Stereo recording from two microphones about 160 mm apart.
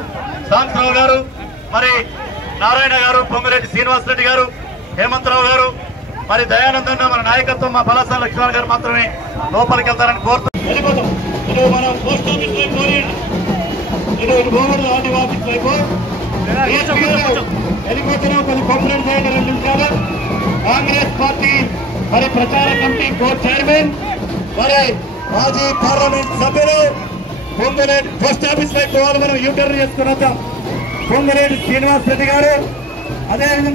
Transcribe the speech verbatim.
సాంబరావు గారు, మరి నారాయణ గారు, పొంగులేటి శ్రీనివాసరెడ్డి గారు, హేమంతరావు గారు, మరి దయానందన్న మన నాయకత్వం మా బలాసా లక్ష్మణ్ గారు మాత్రమే లోపలికి వెళ్తారని కోరుతున్నాం. మనం పోస్ట్ ఆఫీస్ వైపు పోయండి, ఇటు ఇటు పోకూడదు. ఆర్డీ ఆఫీస్ వైపు వెళ్ళిపోతున్నాం. కొన్ని కంప్లైంట్ చేయండి. రెండు నిమిషాలు. కాంగ్రెస్ పార్టీ మరి ప్రచార కమిటీ కోర్ చైర్మన్, మరి మాజీ పార్లమెంట్ సభ్యులు పొంగులేటి పోస్ట్ ఆఫీస్ వైపు పోవాలి. మనం యూటర్న్ చేసుకుని వద్దాం. పొంగులేటి శ్రీనివాసరెడ్డి గారు, అదేవిధంగా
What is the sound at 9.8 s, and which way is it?
Speech, 10° right (ahead or behind).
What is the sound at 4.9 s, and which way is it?
Speech, 10° right (ahead or behind).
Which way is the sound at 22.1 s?
60° left (ahead or behind).